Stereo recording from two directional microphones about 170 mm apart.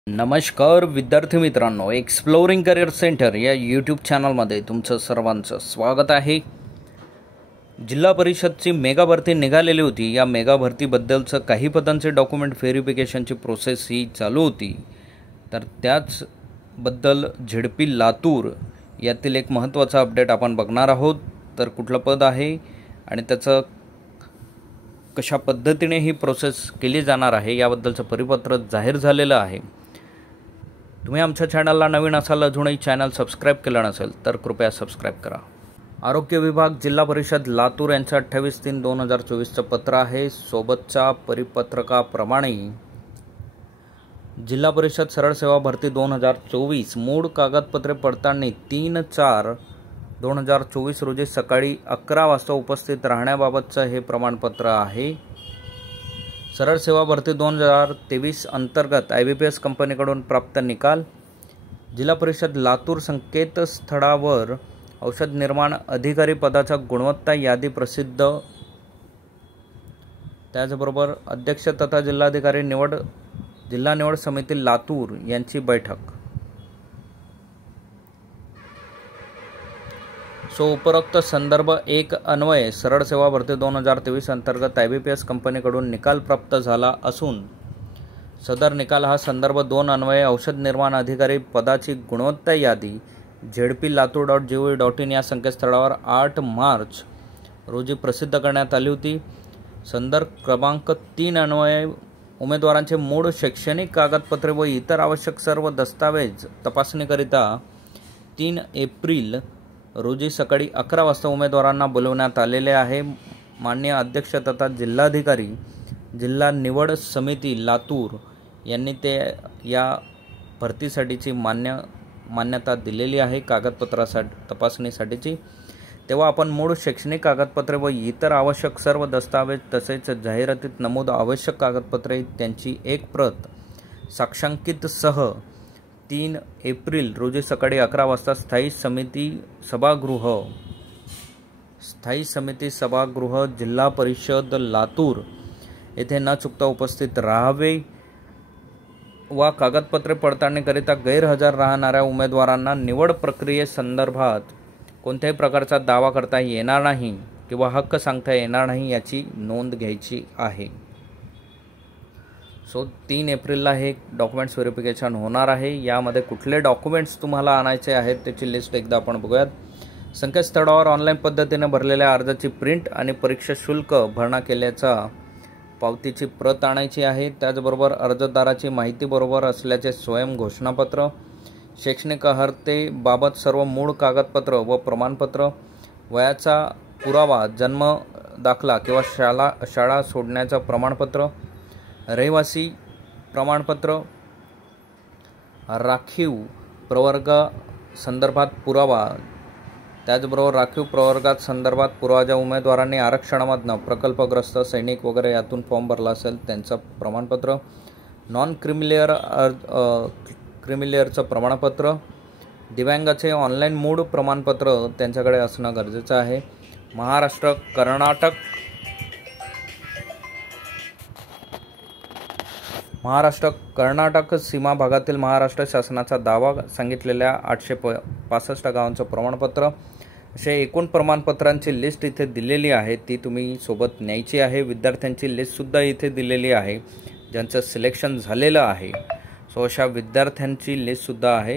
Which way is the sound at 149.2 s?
10° right (ahead or behind).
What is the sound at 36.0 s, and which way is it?
A man's voice, 20° right (ahead or behind).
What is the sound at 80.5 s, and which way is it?
Speech, 30° right (ahead or behind).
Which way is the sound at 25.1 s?
Centre (ahead or behind).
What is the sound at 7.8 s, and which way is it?
A man's voice, 5° right (ahead or behind).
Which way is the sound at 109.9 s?
30° right (ahead or behind).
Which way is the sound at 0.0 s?
5° right (ahead or behind).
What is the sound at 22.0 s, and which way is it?
A man's voice, 5° right (ahead or behind).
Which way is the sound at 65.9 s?
15° right (ahead or behind).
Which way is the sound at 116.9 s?
30° right (ahead or behind).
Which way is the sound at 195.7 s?
25° right (ahead or behind).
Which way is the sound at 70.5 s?
25° right (ahead or behind).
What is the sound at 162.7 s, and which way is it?
Speech, 20° right (ahead or behind).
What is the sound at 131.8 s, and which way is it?
A man's voice, 20° right (ahead or behind).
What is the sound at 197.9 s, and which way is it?
Speech, 25° right (ahead or behind).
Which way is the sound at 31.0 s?
15° right (ahead or behind).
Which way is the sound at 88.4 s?
30° right (ahead or behind).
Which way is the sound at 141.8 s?
20° right (ahead or behind).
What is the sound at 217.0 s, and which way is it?
Speech, 15° right (ahead or behind).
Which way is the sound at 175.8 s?
15° right (ahead or behind).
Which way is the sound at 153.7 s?
10° right (ahead or behind).